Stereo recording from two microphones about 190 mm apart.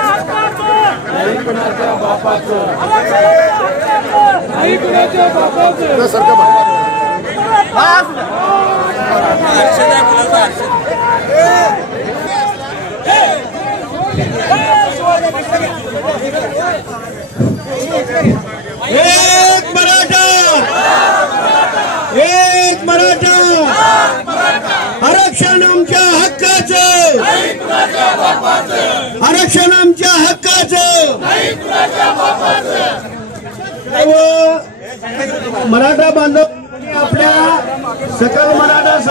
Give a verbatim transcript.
नाही कुणाच्या बापाचं, नाही कुणाच्या बापाचं. एक मराठा, एक मराठा, आरक्षण आमच्या हक्काचं, आरक्षण आमच्या हक्काचं. मराठा बांधव आपल्या सकल मराठा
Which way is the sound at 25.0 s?
35° left (ahead or behind).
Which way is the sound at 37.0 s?
25° left (ahead or behind).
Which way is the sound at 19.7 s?
40° left (ahead or behind).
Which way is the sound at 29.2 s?
45° left (ahead or behind).